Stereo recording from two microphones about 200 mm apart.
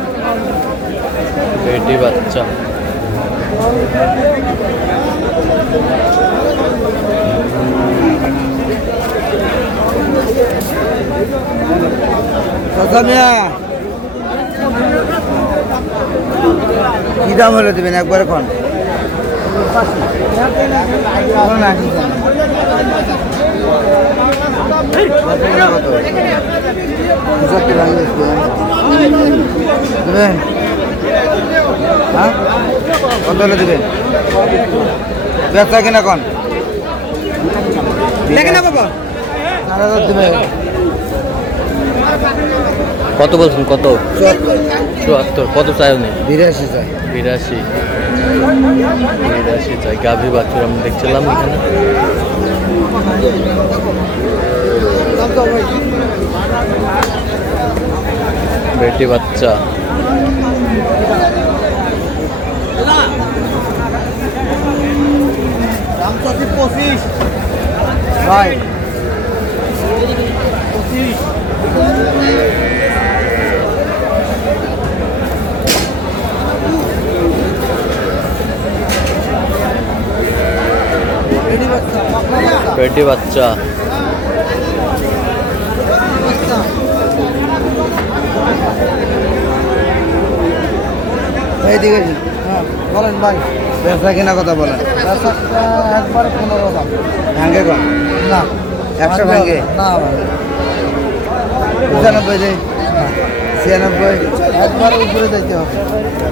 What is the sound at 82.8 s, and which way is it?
Speech, 5° left (ahead or behind).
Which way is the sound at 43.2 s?
Centre (ahead or behind).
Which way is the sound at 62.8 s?
55° right (ahead or behind).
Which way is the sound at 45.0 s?
5° left (ahead or behind).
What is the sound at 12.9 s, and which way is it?
A man's voice, 30° right (ahead or behind).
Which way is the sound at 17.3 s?
10° right (ahead or behind).